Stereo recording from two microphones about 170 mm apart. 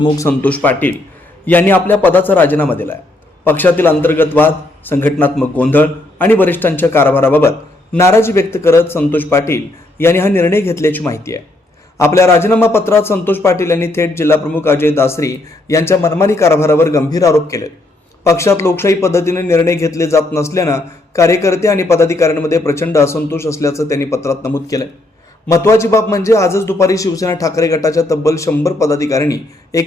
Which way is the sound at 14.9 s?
15° left (ahead or behind).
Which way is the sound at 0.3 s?
10° left (ahead or behind).